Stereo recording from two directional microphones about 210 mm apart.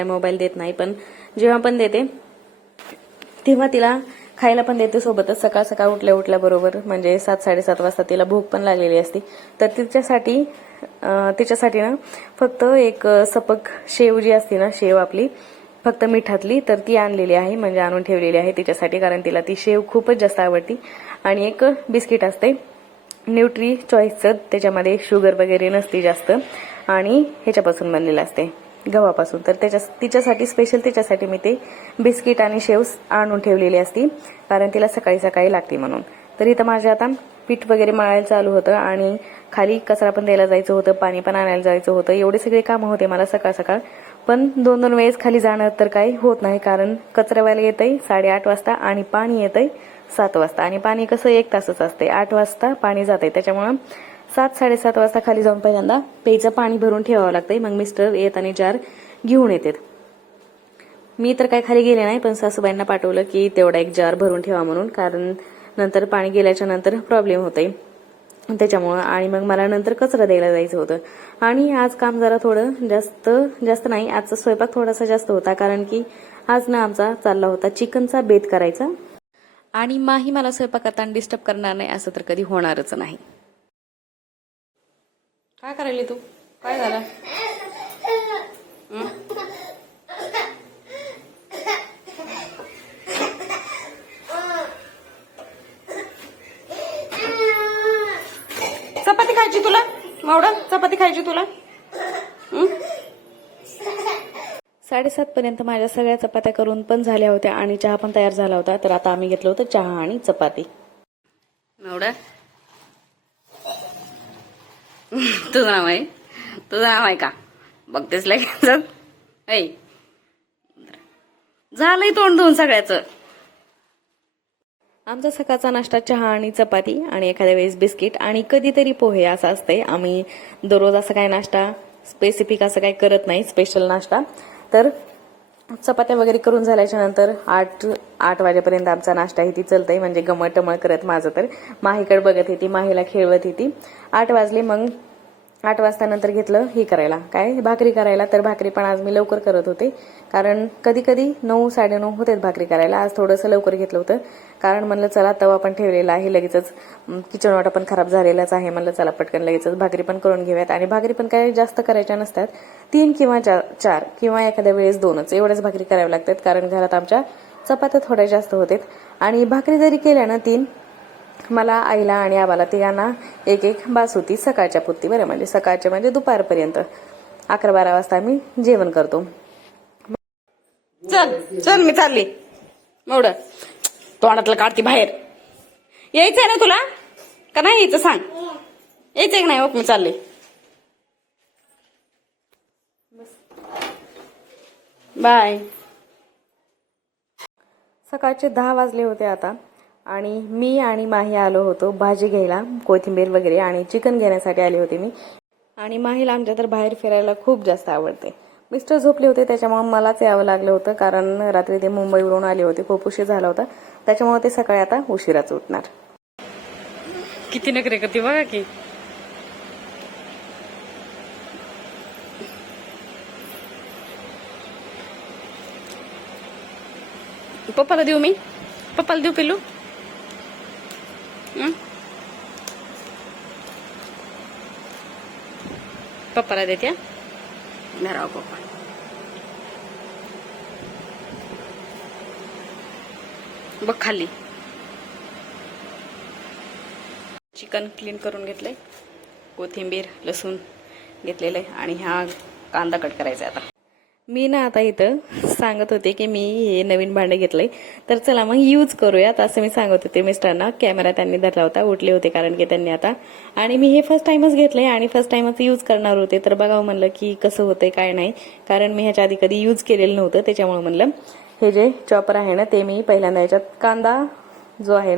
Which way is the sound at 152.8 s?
15° right (ahead or behind).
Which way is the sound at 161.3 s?
15° right (ahead or behind).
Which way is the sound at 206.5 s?
40° right (ahead or behind).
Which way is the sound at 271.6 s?
20° right (ahead or behind).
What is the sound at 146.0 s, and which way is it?
A woman's voice, centre (ahead or behind).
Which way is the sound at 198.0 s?
20° right (ahead or behind).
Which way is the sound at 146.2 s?
15° right (ahead or behind).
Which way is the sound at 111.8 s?
5° left (ahead or behind).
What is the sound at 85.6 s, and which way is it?
Speech, centre (ahead or behind).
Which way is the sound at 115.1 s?
10° left (ahead or behind).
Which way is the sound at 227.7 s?
5° left (ahead or behind).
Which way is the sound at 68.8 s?
Centre (ahead or behind).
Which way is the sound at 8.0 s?
20° right (ahead or behind).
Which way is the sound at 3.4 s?
5° right (ahead or behind).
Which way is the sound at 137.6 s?
20° right (ahead or behind).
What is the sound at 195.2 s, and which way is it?
A woman's voice, 10° left (ahead or behind).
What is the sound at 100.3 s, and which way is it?
A woman's voice, 5° right (ahead or behind).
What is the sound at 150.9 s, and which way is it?
A woman's voice, 15° right (ahead or behind).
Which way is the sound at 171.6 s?
15° right (ahead or behind).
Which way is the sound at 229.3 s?
5° left (ahead or behind).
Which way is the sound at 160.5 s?
5° right (ahead or behind).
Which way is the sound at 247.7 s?
Centre (ahead or behind).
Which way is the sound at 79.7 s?
40° right (ahead or behind).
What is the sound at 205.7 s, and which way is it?
A woman's voice, 40° right (ahead or behind).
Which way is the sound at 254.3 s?
45° right (ahead or behind).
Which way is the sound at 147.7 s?
20° right (ahead or behind).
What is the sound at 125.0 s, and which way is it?
A woman's voice, 40° right (ahead or behind).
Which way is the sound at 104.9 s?
40° right (ahead or behind).